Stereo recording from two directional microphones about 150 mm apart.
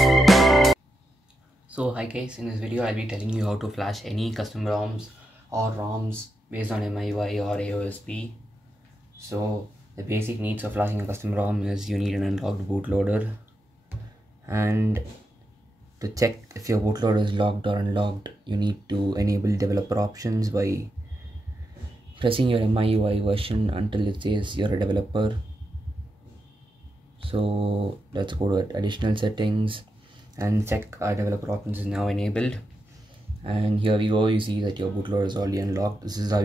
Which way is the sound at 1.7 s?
10° right (ahead or behind).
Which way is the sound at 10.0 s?
15° right (ahead or behind).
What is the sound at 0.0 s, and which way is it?
Music, centre (ahead or behind).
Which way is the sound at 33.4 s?
35° right (ahead or behind).